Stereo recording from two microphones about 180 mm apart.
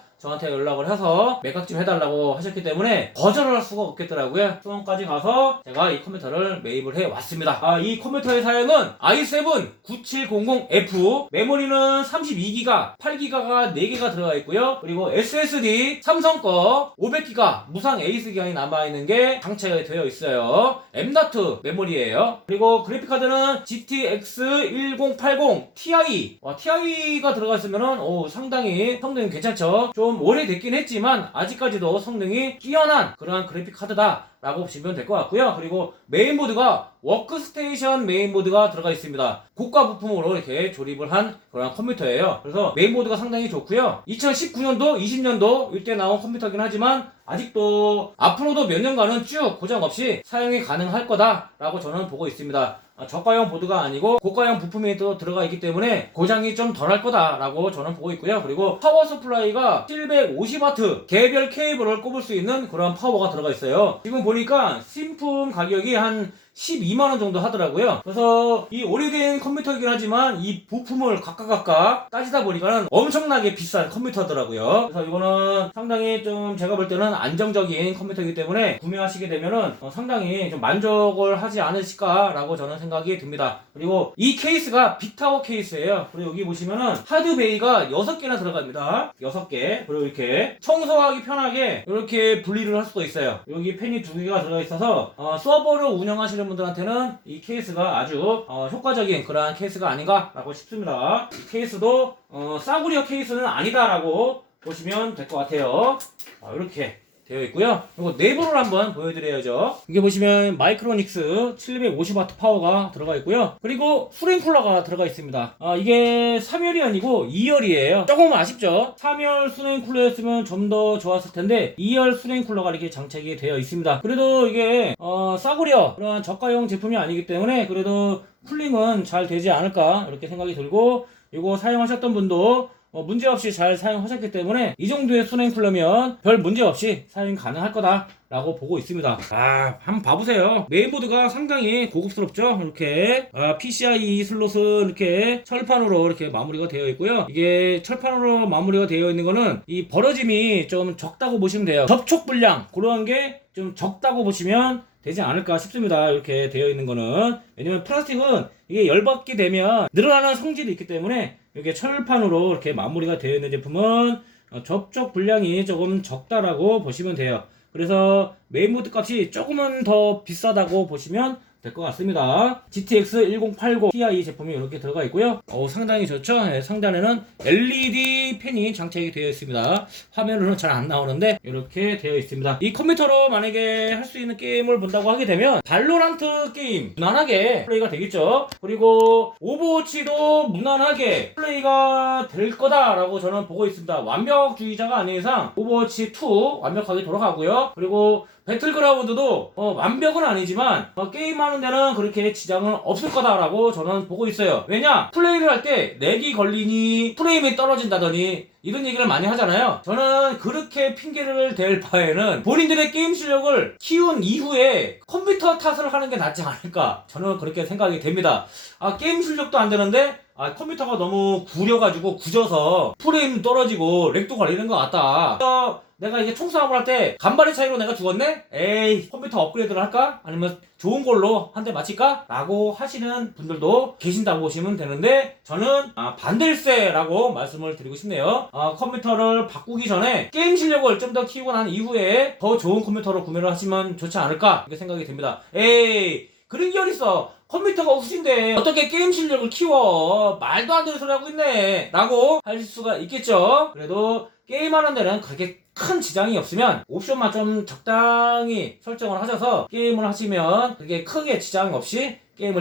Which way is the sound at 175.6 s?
80° right.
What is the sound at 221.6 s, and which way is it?
Speech, 25° right (ahead or behind).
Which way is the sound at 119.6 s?
35° right (ahead or behind).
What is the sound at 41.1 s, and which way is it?
A man's voice, 25° right (ahead or behind).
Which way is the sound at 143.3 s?
60° right (ahead or behind).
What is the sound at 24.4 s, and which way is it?
A man's voice, 20° right (ahead or behind).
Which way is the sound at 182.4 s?
65° right (ahead or behind).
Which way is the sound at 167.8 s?
50° right (ahead or behind).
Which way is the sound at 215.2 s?
25° right (ahead or behind).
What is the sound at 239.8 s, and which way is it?
Speech, 25° right (ahead or behind).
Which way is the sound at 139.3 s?
80° right.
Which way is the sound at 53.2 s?
20° right (ahead or behind).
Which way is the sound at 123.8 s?
40° right (ahead or behind).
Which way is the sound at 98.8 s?
20° right (ahead or behind).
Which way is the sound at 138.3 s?
45° right (ahead or behind).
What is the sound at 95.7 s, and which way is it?
Speech, 25° right (ahead or behind).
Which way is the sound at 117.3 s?
45° right (ahead or behind).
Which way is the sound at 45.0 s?
25° right (ahead or behind).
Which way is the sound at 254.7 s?
25° right (ahead or behind).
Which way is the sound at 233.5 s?
25° right (ahead or behind).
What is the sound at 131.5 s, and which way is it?
Speech, 40° right (ahead or behind).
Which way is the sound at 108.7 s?
25° right (ahead or behind).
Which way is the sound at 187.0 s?
35° right (ahead or behind).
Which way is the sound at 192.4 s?
25° right (ahead or behind).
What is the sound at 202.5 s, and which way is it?
Speech, 25° right (ahead or behind).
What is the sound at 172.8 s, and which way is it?
Speech, 35° right (ahead or behind).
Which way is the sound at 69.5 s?
20° right (ahead or behind).